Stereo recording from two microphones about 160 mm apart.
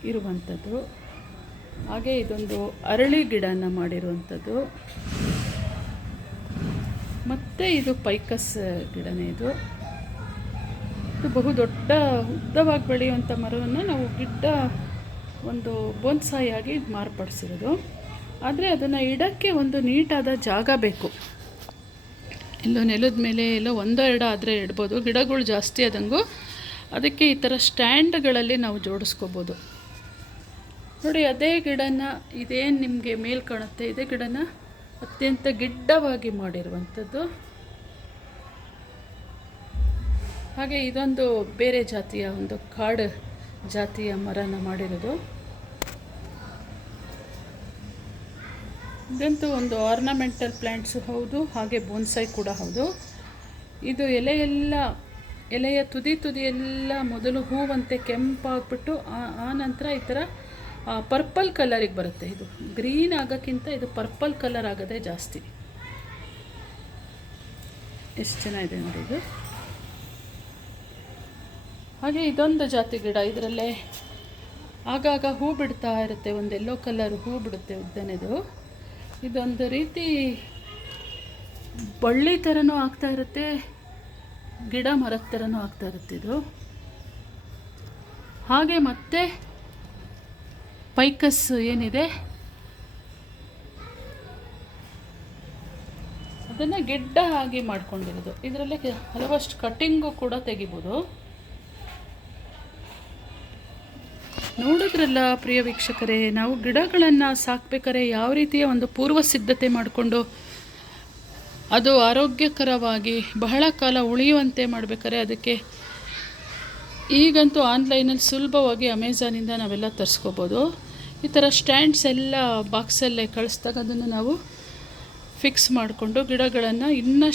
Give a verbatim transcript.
ಇರುವಂಥದ್ದು. ಹಾಗೆ ಇದೊಂದು ಅರಳಿ ಗಿಡನ ಮಾಡಿರುವಂಥದ್ದು. ಮತ್ತು ಇದು ಪೈಕಸ್ ಗಿಡನೇ. ಇದು ಇದು ಬಹುದೊಡ್ಡ ಉದ್ದವಾಗಿ ಬೆಳೆಯುವಂಥ ಮರವನ್ನು ನಾವು ಗಿಡ್ಡ ಒಂದು ಬೋನ್ಸಾಯಿ ಮಾರ್ಪಡಿಸಿರೋದು. ಆದರೆ ಅದನ್ನು ಇಡೋಕ್ಕೆ ಒಂದು ನೀಟಾದ ಜಾಗ ಬೇಕು. ಎಲ್ಲೋ ನೆಲದ ಮೇಲೆ ಎಲ್ಲೋ ಒಂದೋ ಎರಡೋ ಆದರೆ ಇಡ್ಬೋದು. ಗಿಡಗಳು ಜಾಸ್ತಿ ಆದಂಗೂ ಅದಕ್ಕೆ ಈ ಥರ ಸ್ಟ್ಯಾಂಡ್ಗಳಲ್ಲಿ ನಾವು ಜೋಡಿಸ್ಕೋಬೋದು. ನೋಡಿ, ಅದೇ ಗಿಡನ ಇದೇನು ನಿಮಗೆ ಮೇಲೆ ಕಾಣುತ್ತೆ, ಇದೇ ಗಿಡನ ಅತ್ಯಂತ ಗಿಡ್ಡವಾಗಿ ಮಾಡಿರುವಂಥದ್ದು. ಹಾಗೆ ಇದೊಂದು ಬೇರೆ ಜಾತಿಯ ಒಂದು ಕಾಡು ಜಾತಿಯ ಮರನ ಮಾಡಿರೋದು. ಇದಂತೂ ಒಂದು ಆರ್ನಮೆಂಟಲ್ ಪ್ಲ್ಯಾಂಟ್ಸು ಹೌದು, ಹಾಗೆ ಬೋನ್ಸಾಯಿ ಕೂಡ ಹೌದು. ಇದು ಎಲೆಯೆಲ್ಲ ಎಲೆಯ ತುದಿ ತುದಿಯೆಲ್ಲ ಮೊದಲು ಹೂವಂತೆ ಕೆಂಪಾಗ್ಬಿಟ್ಟು ಆ ನಂತರ ಈ ಥರ ಪರ್ಪಲ್ ಕಲರಿಗೆ ಬರುತ್ತೆ. ಇದು ಗ್ರೀನ್ ಆಗೋಕ್ಕಿಂತ ಇದು ಪರ್ಪಲ್ ಕಲರ್ ಆಗೋದೇ ಜಾಸ್ತಿ. ಎಷ್ಟು ಚೆನ್ನಾಗಿದೆ ನೋಡಿ ಇದು. ಹಾಗೆ ಇದೊಂದು ಜಾತಿ ಗಿಡ, ಇದರಲ್ಲೇ ಆಗಾಗ ಹೂ ಬಿಡ್ತಾ ಇರುತ್ತೆ. ಒಂದು ಎಲ್ಲೋ ಕಲರ್ ಹೂ ಬಿಡುತ್ತೆ ಉದ್ದನೆದು. ಇದೊಂದು ರೀತಿ ಬಳ್ಳಿ ಥರನೂ ಆಗ್ತಾ ಇರುತ್ತೆ, ಗಿಡ ಮರದ ಥರನೂ ಆಗ್ತಾ ಇರುತ್ತೆ ಇದು. ಹಾಗೆ ಮತ್ತೆ ಪೈಕಸ್ ಏನಿದೆ ಅದನ್ನು ಗಿಡ್ಡ ಆಗಿ ಮಾಡ್ಕೊಂಡಿರೋದು. ಇದರಲ್ಲಿ ಹಲವಷ್ಟು ಕಟ್ಟಿಂಗು ಕೂಡ ತೆಗಿಬೋದು. ನೋಡಿದ್ರಲ್ಲ ಪ್ರಿಯ ವೀಕ್ಷಕರೇ, ನಾವು ಗಿಡಗಳನ್ನು ಸಾಕಬೇಕಾದ್ರೆ ಯಾವ ರೀತಿಯ ಒಂದು ಪೂರ್ವ ಸಿದ್ಧತೆ ಮಾಡಿಕೊಂಡು ಅದು ಆರೋಗ್ಯಕರವಾಗಿ ಬಹಳ ಕಾಲ ಉಳಿಯುವಂತೆ ಮಾಡಬೇಕಾದ್ರೆ ಅದಕ್ಕೆ ಈಗಂತೂ ಆನ್ಲೈನಲ್ಲಿ ಸುಲಭವಾಗಿ ಅಮೆಝಾನಿಂದ ನಾವೆಲ್ಲ ತರಿಸ್ಕೋಬೋದು. ಈ ಥರ ಸ್ಟ್ಯಾಂಡ್ಸ್ ಎಲ್ಲ ಬಾಕ್ಸಲ್ಲೇ ಕಳಿಸ್ದಾಗ ಅದನ್ನು ನಾವು ಫಿಕ್ಸ್ ಮಾಡಿಕೊಂಡು ಗಿಡಗಳನ್ನು ಇನ್ನಷ್ಟು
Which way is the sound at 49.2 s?
5° left (ahead or behind).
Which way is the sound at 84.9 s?
5° left (ahead or behind).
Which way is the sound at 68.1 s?
15° left (ahead or behind).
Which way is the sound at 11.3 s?
10° left (ahead or behind).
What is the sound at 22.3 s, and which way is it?
Speech, centre (ahead or behind).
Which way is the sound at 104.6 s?
Centre (ahead or behind).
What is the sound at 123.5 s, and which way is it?
Speech, 20° left (ahead or behind).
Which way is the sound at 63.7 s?
Centre (ahead or behind).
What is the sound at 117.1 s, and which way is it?
Speech, 5° left (ahead or behind).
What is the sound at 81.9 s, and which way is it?
A woman's voice, 15° left (ahead or behind).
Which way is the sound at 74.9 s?
Centre (ahead or behind).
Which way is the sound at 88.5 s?
15° left (ahead or behind).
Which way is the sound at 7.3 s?
5° left (ahead or behind).